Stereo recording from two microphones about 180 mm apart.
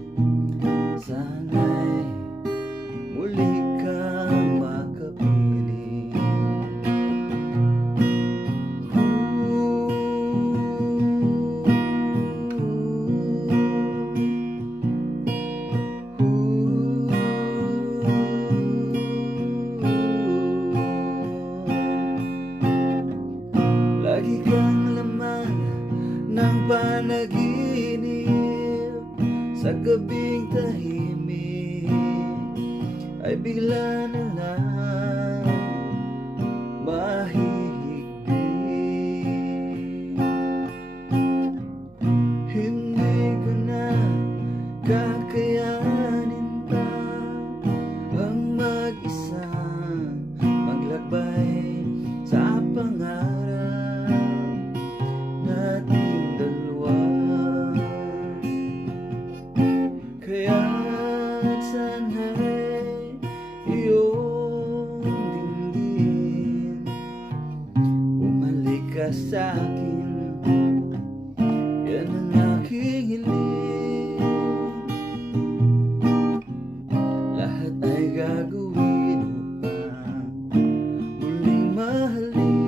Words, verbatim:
sana'y muli kang makapiling. Lagi kang laman ng panaginip, sa gabing tahimik ay bigla na lang mahihigpit. Hindi ko na kakayanin pa ang mag-isang maglakbay sa pangarap nating dalawa. Kaya't sana'y iyong dinggin, bumalik ka sa'kin, yan ang aking hiling. Lahat ay gagawin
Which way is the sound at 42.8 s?
5° right (ahead or behind).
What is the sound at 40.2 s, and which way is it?
Music, 60° right (ahead or behind).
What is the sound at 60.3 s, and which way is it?
Music, 10° right (ahead or behind).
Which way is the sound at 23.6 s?
10° right (ahead or behind).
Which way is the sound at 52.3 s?
10° right (ahead or behind).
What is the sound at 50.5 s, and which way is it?
Music, 5° right (ahead or behind).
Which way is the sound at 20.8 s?
55° right (ahead or behind).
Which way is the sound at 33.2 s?
5° right (ahead or behind).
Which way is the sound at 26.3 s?
5° right (ahead or behind).